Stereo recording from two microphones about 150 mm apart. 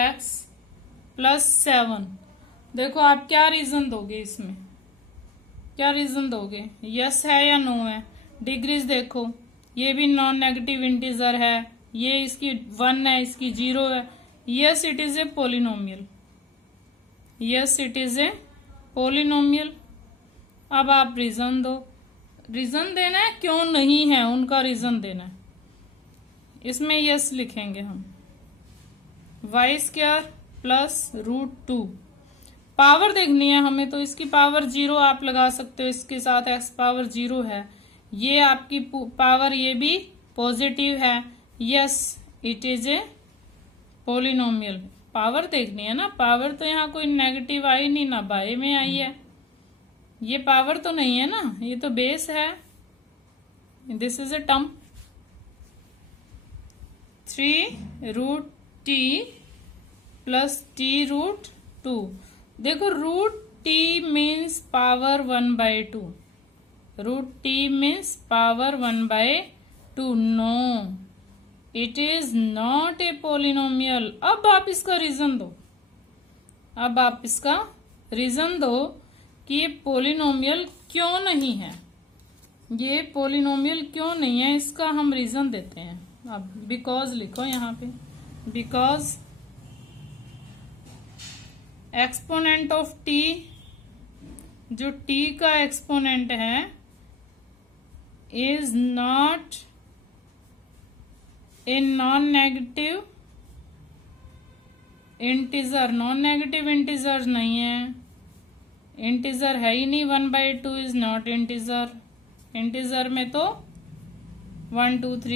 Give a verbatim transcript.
X plus seven. देखो आप क्या रीजन दोगे, इसमें क्या रीजन दोगे, यस है या नो है। डिग्रीज देखो, ये भी नॉन नेगेटिव इंटीजर है, ये इसकी वन है, इसकी जीरो है। Yes it is a polynomial, yes it is a polynomial. अब आप रीजन दो, रीजन देना है क्यों नहीं है, उनका रीजन देना है। इसमें यस लिखेंगे हम, Y square plus root two. Power देखनी है हमें, तो इसकी पावर जीरो आप लगा सकते हो, इसके साथ एक्स पावर जीरो है। ये आपकी पावर ये भी पॉजिटिव है। Yes it is a polynomial. Power देखनी है ना, पावर तो यहाँ कोई नेगेटिव आई नहीं, ना बाय में आई है, ये पावर तो नहीं है ना, ये तो बेस है। This is a term three root T plus T root two. देखो root T means power one by two, root T means power one by two. No it is not a polynomial. अब आप इसका reason दो, अब आप इसका reason दो कि ये पोलिनोमियल क्यों नहीं है, ये पोलिनोमियल क्यों नहीं है, इसका हम रीजन देते हैं। अब बिकॉज लिखो यहाँ पे, बिकॉज एक्सपोनेंट ऑफ टी, जो टी का एक्सपोनेंट है, is not a non negative integer. Non negative integer नहीं है, इंटीजर है ही नहीं। One by two is not integer, integer में तो वन टू थ्री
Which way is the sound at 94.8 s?
50° left (ahead or behind).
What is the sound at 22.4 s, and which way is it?
A woman's voice, 65° left (ahead or behind).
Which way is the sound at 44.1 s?
45° left (ahead or behind).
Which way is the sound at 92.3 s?
55° left (ahead or behind).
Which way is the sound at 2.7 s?
30° left (ahead or behind).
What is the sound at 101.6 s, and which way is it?
A woman's voice, 45° left (ahead or behind).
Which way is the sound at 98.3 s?
45° left (ahead or behind).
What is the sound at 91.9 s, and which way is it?
A woman's voice, 50° left (ahead or behind).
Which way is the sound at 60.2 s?
45° left (ahead or behind).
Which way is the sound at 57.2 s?
50° left (ahead or behind).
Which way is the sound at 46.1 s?
40° left (ahead or behind).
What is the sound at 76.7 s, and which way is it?
A woman's voice, 40° left (ahead or behind).